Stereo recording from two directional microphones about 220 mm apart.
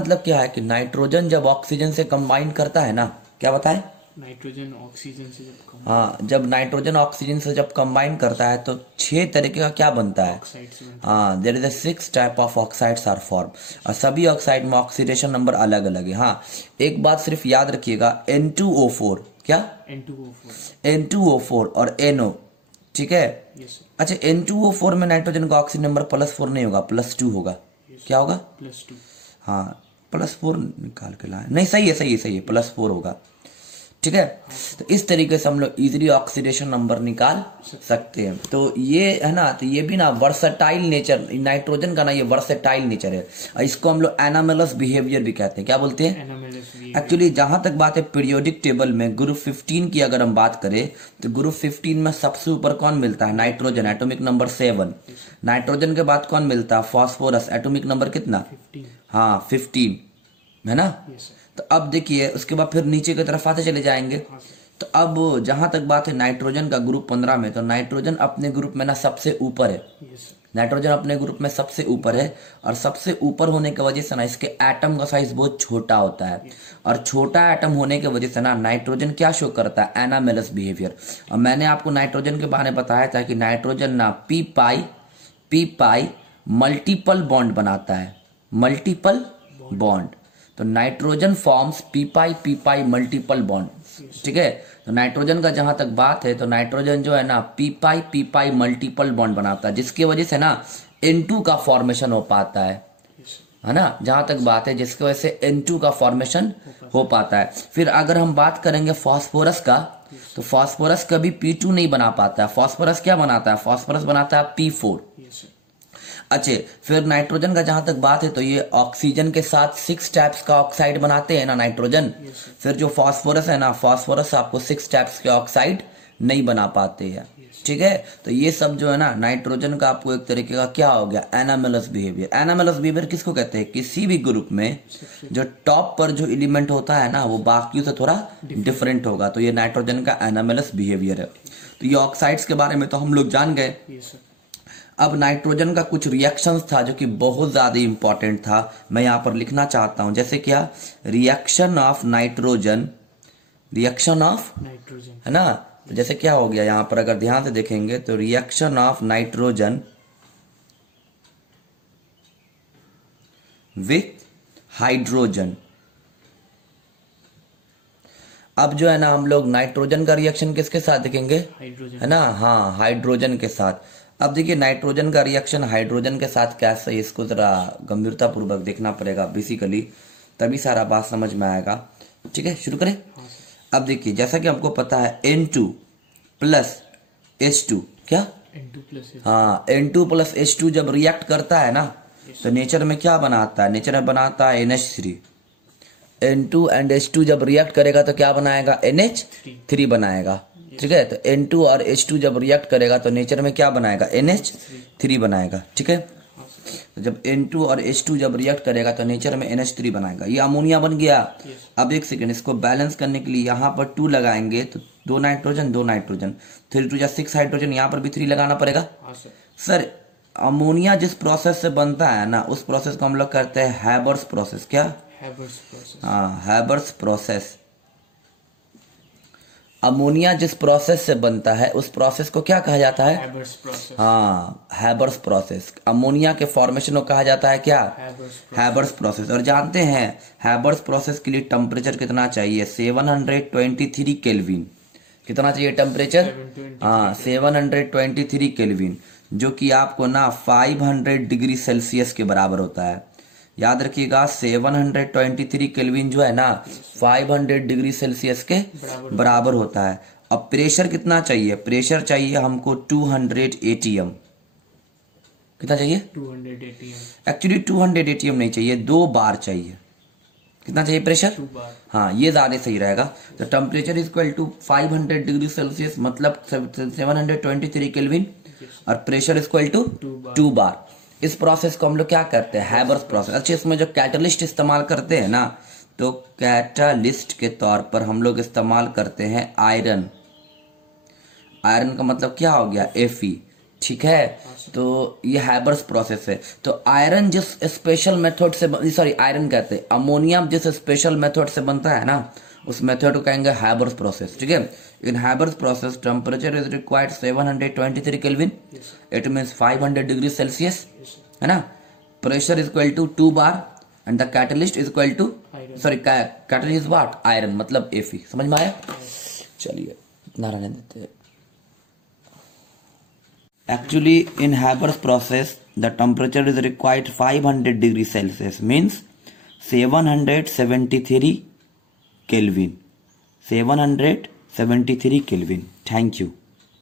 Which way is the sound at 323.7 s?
30° left (ahead or behind).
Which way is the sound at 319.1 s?
35° right (ahead or behind).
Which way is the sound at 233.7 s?
45° right (ahead or behind).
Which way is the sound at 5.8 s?
40° right (ahead or behind).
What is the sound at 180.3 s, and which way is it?
Speech, 45° right (ahead or behind).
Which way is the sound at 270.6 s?
50° right (ahead or behind).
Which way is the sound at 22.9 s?
50° right (ahead or behind).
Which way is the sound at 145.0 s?
45° right (ahead or behind).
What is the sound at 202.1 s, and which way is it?
Speech, 45° right (ahead or behind).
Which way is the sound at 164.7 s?
50° right (ahead or behind).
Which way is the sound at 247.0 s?
45° right (ahead or behind).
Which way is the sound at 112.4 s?
50° right (ahead or behind).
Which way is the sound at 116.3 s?
50° right (ahead or behind).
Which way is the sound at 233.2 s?
30° left (ahead or behind).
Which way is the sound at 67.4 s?
50° right (ahead or behind).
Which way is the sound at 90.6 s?
50° right (ahead or behind).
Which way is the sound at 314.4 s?
50° right (ahead or behind).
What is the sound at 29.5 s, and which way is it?
Speech, 45° right (ahead or behind).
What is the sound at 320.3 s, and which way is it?
Speech, 25° right (ahead or behind).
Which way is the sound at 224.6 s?
45° right (ahead or behind).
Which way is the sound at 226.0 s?
45° right (ahead or behind).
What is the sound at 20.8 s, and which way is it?
Speech, 50° right (ahead or behind).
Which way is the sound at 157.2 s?
45° right (ahead or behind).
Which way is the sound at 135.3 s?
50° right (ahead or behind).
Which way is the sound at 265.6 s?
45° right (ahead or behind).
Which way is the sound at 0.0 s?
45° right (ahead or behind).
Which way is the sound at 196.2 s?
45° right (ahead or behind).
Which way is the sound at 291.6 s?
45° right (ahead or behind).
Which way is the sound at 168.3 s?
50° right (ahead or behind).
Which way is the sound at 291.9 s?
45° right (ahead or behind).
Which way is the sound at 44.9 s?
50° right (ahead or behind).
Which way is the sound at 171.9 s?
50° right (ahead or behind).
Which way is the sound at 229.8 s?
45° right (ahead or behind).